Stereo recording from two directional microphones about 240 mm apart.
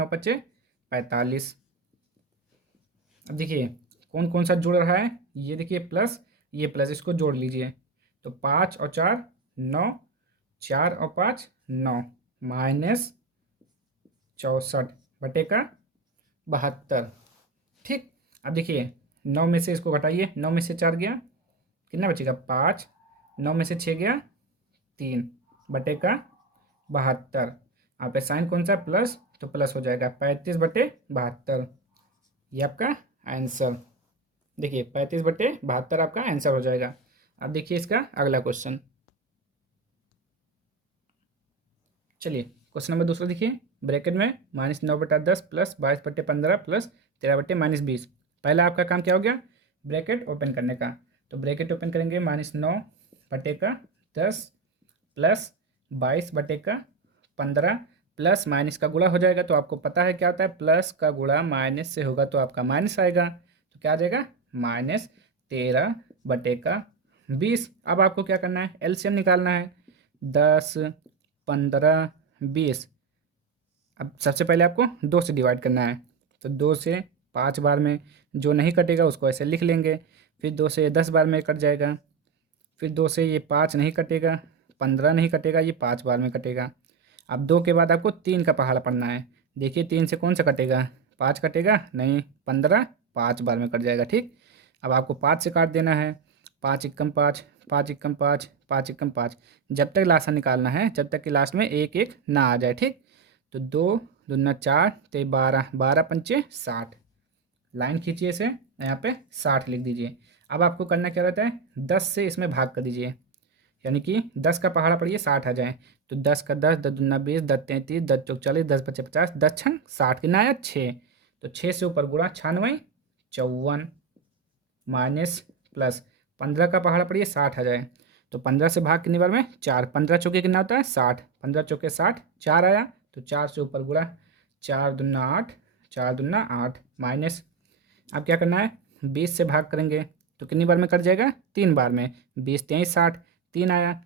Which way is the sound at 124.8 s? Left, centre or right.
Right.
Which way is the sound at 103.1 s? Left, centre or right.
Right.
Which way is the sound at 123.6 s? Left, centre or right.
Right.